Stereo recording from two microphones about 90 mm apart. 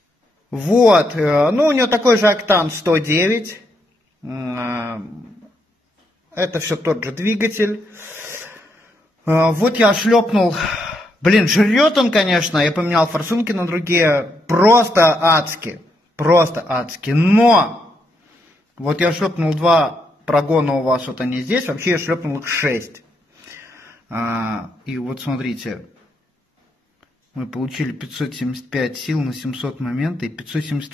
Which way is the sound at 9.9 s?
Centre (ahead or behind).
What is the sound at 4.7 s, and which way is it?
Speech, 20° right (ahead or behind).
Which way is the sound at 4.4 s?
30° right (ahead or behind).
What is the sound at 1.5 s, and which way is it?
Speech, 25° right (ahead or behind).